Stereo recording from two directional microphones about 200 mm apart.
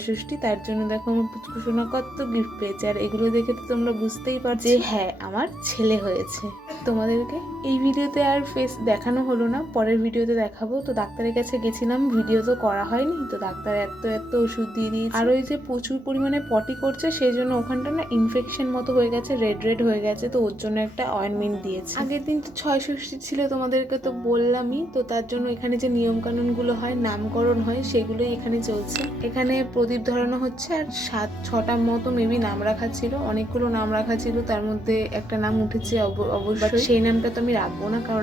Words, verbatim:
ষষ্ঠী, তার জন্য দেখো আমার পুচকুসোনা কত গিফট পেয়েছে। আর এগুলো দেখে তো তোমরা বুঝতেই পারছো যে হ্যাঁ আমার ছেলে হয়েছে। তোমাদেরকে এই ভিডিওতে আর ফেস দেখানো হলো না, পরের ভিডিওতে দেখাবো। তো ডাক্তারের কাছে গেছিলাম, ভিডিও তো করা হয়নি। তো ডাক্তার এত এত ওষুধ দিয়ে দিয়েছে, আর ওই যে প্রচুর পরিমাণে পটি করছে সেই জন্য ওখানটা না ইনফেকশন মতো হয়ে গেছে, রেড রেড হয়ে গেছে। তো ওর জন্য একটা অয়েনমেন্ট দিয়েছে। আগের দিন তো ছয় ষষ্ঠী ছিল, তোমাদেরকে তো বললামই। তো তার জন্য এখানে যে নিয়মকানুনগুলো হয়, নামকরণ হয়, সেগুলোই এখানে চলছে। এখানে প্রদীপ ধরানো হচ্ছে, আর সাত ছটা মতো মেবি নাম রাখা ছিল, অনেকগুলো নাম রাখা ছিল। তার মধ্যে একটা নাম উঠেছে অবশ্যই, সেই নামটা তো আমি রাখবো না, কারণ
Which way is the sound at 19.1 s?
10° right (ahead or behind).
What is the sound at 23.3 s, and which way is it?
Speech, 15° right (ahead or behind).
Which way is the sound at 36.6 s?
15° right (ahead or behind).